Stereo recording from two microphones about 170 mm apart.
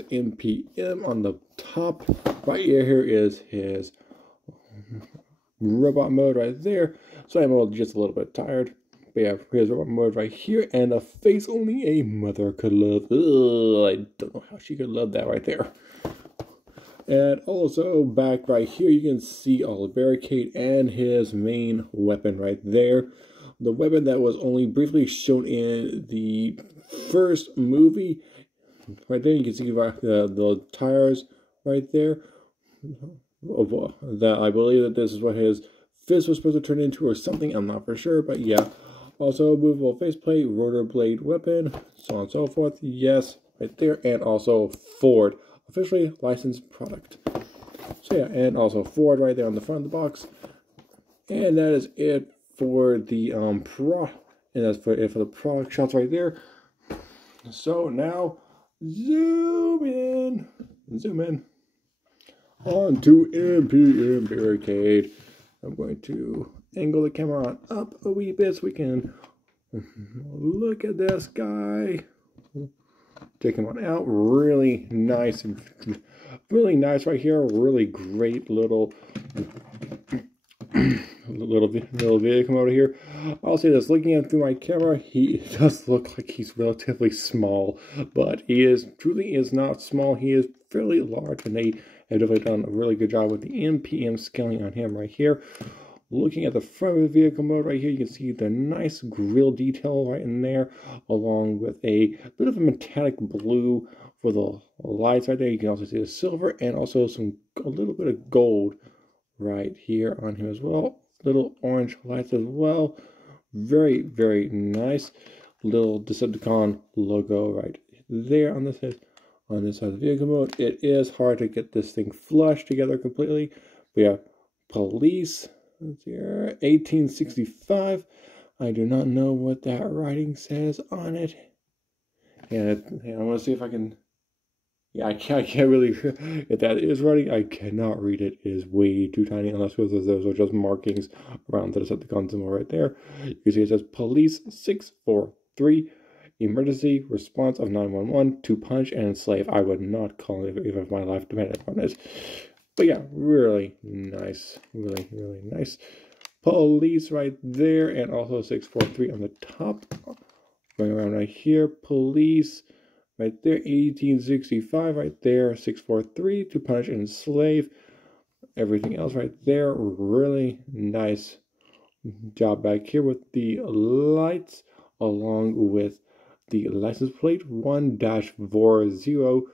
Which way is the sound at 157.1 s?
5° right (ahead or behind).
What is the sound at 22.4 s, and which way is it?
Speech, 35° right (ahead or behind).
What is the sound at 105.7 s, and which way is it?
Speech, 60° right (ahead or behind).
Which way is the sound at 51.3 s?
30° right (ahead or behind).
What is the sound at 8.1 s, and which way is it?
Speech, 40° left (ahead or behind).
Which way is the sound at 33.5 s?
30° right (ahead or behind).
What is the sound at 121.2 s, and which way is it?
Speech, 15° right (ahead or behind).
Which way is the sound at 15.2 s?
40° left (ahead or behind).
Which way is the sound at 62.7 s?
25° right (ahead or behind).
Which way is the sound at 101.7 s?
10° right (ahead or behind).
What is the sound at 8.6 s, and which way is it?
Speech, 15° right (ahead or behind).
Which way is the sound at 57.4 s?
5° right (ahead or behind).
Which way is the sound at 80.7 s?
Centre (ahead or behind).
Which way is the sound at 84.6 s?
25° right (ahead or behind).